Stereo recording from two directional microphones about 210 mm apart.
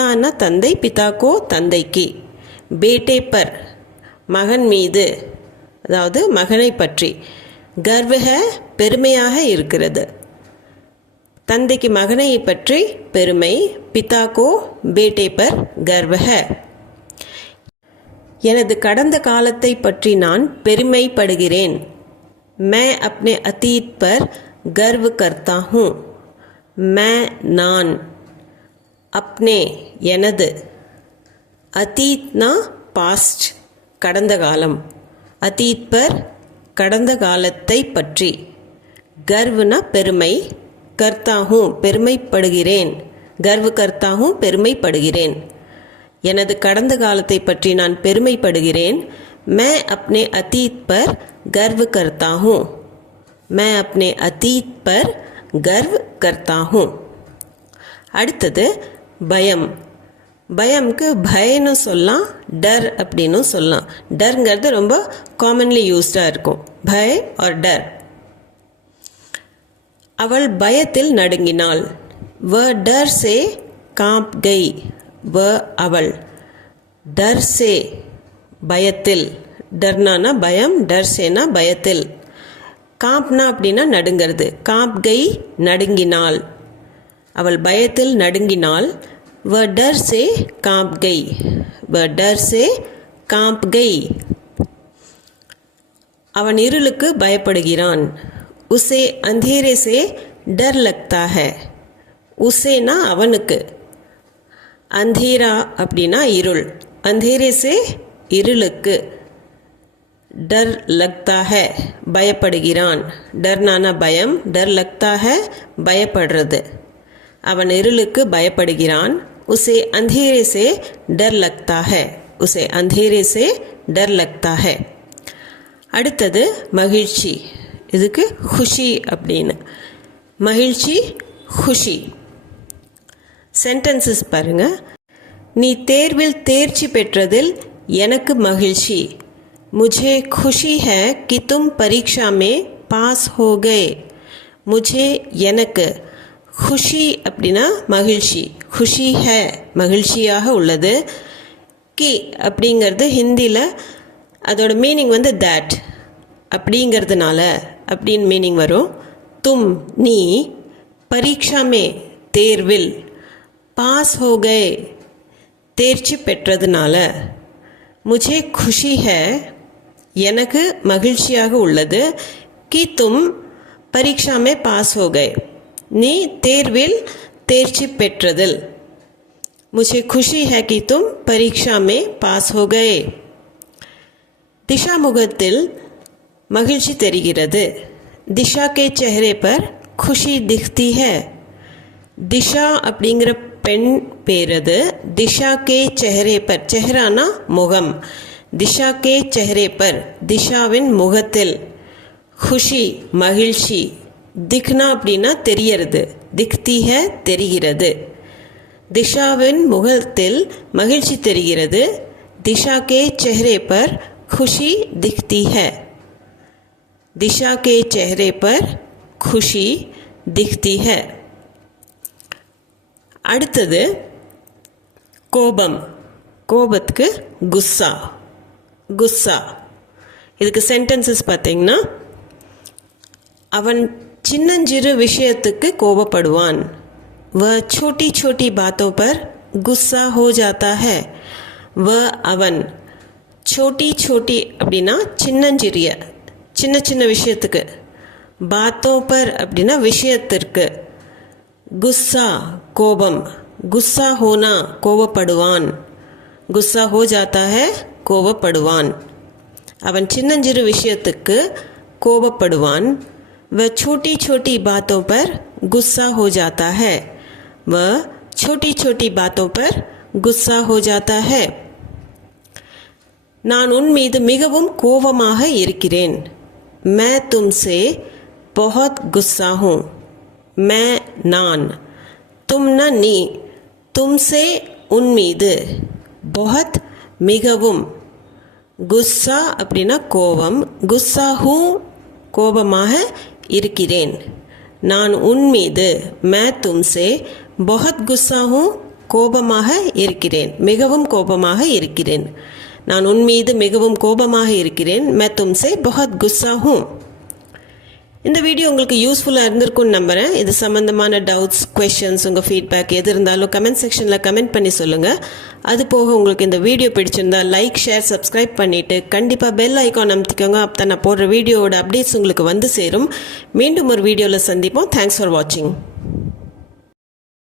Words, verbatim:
तंदै पिता को तंदैக்கு बेटे पर மகன் மீது அதாவது மகனை பற்றி गर्व है பெருமையாக இருக்கிறது தந்தைக்கு மகனை பற்றி பெருமை पिता को बेटे पर गर्व है எனது கடந்த காலத்தை பற்றி நான் பெருமைப்படுகிறேன் मैं अपने अतीत पर गर्व करता हूँ मैं नान अपने எனது अतीतना पास्ट கடந்த காலம் अतीत पर கடந்த காலத்தை பற்றி गर्वना பெருமை करता हूँ பெருமைப்படுகிறேன் गर्व करता हूँ பெருமைப்படுகிறேன் எனது கடந்த காலத்தை பற்றி நான் பெருமைப்படுகிறேன் मैं अपने अतीत पर गर्व करता हूँ मैं अपने अतीत पर गर्व करता हूँ அடுத்தது பயம் பயம்க்கு பயன்னு சொல்லலாம் डर அப்படினு சொல்லலாம் डरங்கிறது ரொம்ப காமன்லி யூஸ்டா இருக்கும் भय और डर அவள் பயத்தில் நடுங்கினாள் वह डर से कांप गई वह அவள் डर से பயத்தில் डरना பயம் डर से ना பயத்தில் कांपना அப்படினா நடுங்கிறது कांप गई நடுங்கினாள் அவள் பயத்தில் நடுங்கினாள் वह डर से कांप गई वह डर से कांप गई அவன் இருளுக்கு பயப்படுகிறான் उसे अंधेरे से डर लगता है उसे ना அவனுக்கு अंधेरा அப்படினா இருள் अंधेरे से இருளுக்கு डर लगता है பயப்படுகிறான் डरना பயம் डर लगता है பயப்படுறது அவன் இருளுக்கு பயப்படுகிறான் उसे अंधेरे से डर लगता है उसे अंधेरे से डर लगता है அடுத்தது மகிழ்ச்சி இதுக்கு खुशी அப்படினு மகிழ்ச்சி खुशी சென்டென்சஸ் பாருங்க நீ தேர்வில் தேர்ச்சி பெற்றதில் எனக்கு மகிழ்ச்சி मुझे खुशी है कि तुम परीक्षा में पास हो गए मुझे எனக்கு खुशी அப்படினா மகிழ்ச்சி खुशी है மகிழ்ச்சியாக உள்ளது कि அப்படிங்கிறது ஹிந்தில அதோட மீனிங் வந்து that அப்படிங்கிறதுனால அப்படின் மீனிங் வரும் तुम நீ परीक्षा में தேர்வில் पास हो गए தேர்ச்சி பெற்றதுனால मुझे खुशी है எனக்கு மகிழ்ச்சியாக உள்ளது कि तुम परीक्षा में पास हो गए நீ தேர்வில் தேர்ச்சி பெற்றதில் मुझे खुशी है कि तुम परीक्षा में पास हो गए दिशा मुगத்தில் மகிழ்ச்சி தெரிகிறது दिशा के चेहरे पर खुशी दिखती है दिशा அப்படிங்கிற பெண் பேர் அது दिशा के चेहरे पर चेहराना முகம் दिशा के चेहरे पर दिशाவின் முகத்தில் खुशी மகிழ்ச்சி दिखना அப்படினா தெரியறது दिखती है தெரிகிறது दिशाவின் முகத்தில் மகிழ்ச்சி தெரிகிறது दिशा के चेहरे पर खुशी दिखती है दिशा के चेहरे पर खुशी दिखती है அடுத்தது கோபம் கோபத்துக்கு गुस्सा गुस्सा இதுக்கு சென்டென்சஸ் பாத்தீங்கன்னா அவன் சின்னஞ்சிறு விஷயத்துக்கு கோபப்படுவான் वह छोटी छोटी बातों पर गुस्सा हो जाता है वह அவன் छोटी छोटी அப்படினா சின்னஞ்சிறிய சின்ன சின்ன விஷயத்துக்கு बातों पर அப்படினா விஷயத்திற்கு गुस्सा कोबम गुस्सा होना कोवப்படுவான் गुस्सा हो जाता है கோபப்படுவான் அவன் சின்னஞ்சிறு விஷயத்துக்கு கோபப்படுவான் वह छोटी छोटी बातों पर गुस्सा हो जाता है वह छोटी छोटी बातों पर गुस्सा हो जाता है நான் உன் மீது மிகவும் கோபமாக இருக்கிறேன் मैं तुमसे बहुत गुस्सा हूँ मैं नान तुम न नी तुमसे उन्मीद बहुत मिगवुम गुस्सा அப்படினா கோபம் गुस्सा हूँ கோபமாக இருக்கிறேன் நான் உன் மீது मैं तुमसे बहुत गुस्सा हूँ கோபமாக இருக்கிறேன் மிகவும் கோபமாக இருக்கிறேன் நான் உன் மீது மிகவும் கோபமாக இருக்கிறேன் मैं तुमसे बहुत गुस्सा हूँ இந்த வீடியோ உங்களுக்கு யூஸ்ஃபுல்லா இருந்திருக்கும்னு நம்புறேன் இது சம்பந்தமான டவுட்ஸ் क्वेश्चंस உங்க ஃபீட்பேக் எது இருந்தாலும் கமெண்ட் செக்ஷன்ல கமெண்ட் பண்ணி சொல்லுங்க அது போக உங்களுக்கு இந்த வீடியோ பிடிச்சிருந்தா லைக் ஷேர் சப்ஸ்கிரைப் பண்ணிட்டு கண்டிப்பா பெல் ஐகான் அமுத்திக்கோங்க அப்பதான் நான் போடுற வீடியோவோட அப்டேட்ஸ் உங்களுக்கு வந்து சேரும் மீண்டும் ஒரு வீடியோல சந்திப்போம் Thanks for watching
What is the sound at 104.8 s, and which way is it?
A man's voice, 45° left (ahead or behind).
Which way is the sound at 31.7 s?
45° left (ahead or behind).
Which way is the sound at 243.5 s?
45° left (ahead or behind).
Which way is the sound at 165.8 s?
45° left (ahead or behind).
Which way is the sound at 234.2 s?
45° left (ahead or behind).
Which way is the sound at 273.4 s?
45° left (ahead or behind).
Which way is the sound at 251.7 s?
50° left (ahead or behind).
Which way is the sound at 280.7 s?
50° left (ahead or behind).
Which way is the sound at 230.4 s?
45° left (ahead or behind).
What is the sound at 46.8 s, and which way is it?
A woman's voice, 45° left (ahead or behind).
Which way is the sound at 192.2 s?
45° left (ahead or behind).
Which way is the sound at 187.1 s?
50° left (ahead or behind).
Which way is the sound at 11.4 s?
45° left (ahead or behind).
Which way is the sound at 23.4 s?
45° left (ahead or behind).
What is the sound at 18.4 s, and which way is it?
A woman's voice, 40° left (ahead or behind).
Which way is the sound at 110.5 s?
45° left (ahead or behind).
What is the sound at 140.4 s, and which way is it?
Speech, 45° left (ahead or behind).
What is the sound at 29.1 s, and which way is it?
Speech, 45° left (ahead or behind).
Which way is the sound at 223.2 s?
50° left (ahead or behind).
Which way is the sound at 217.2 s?
45° left (ahead or behind).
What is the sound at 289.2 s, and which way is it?
Speech, 45° left (ahead or behind).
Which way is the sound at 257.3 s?
45° left (ahead or behind).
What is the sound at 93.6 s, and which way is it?
A man's voice, 45° left (ahead or behind).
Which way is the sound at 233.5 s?
45° left (ahead or behind).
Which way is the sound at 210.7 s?
45° left (ahead or behind).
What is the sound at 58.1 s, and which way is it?
A woman's voice, 45° left (ahead or behind).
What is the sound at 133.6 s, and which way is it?
A woman's voice, 45° left (ahead or behind).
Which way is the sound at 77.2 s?
45° left (ahead or behind).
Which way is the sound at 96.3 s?
45° left (ahead or behind).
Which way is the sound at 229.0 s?
45° left (ahead or behind).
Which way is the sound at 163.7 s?
45° left (ahead or behind).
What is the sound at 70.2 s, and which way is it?
A woman's voice, 45° left (ahead or behind).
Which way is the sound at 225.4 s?
45° left (ahead or behind).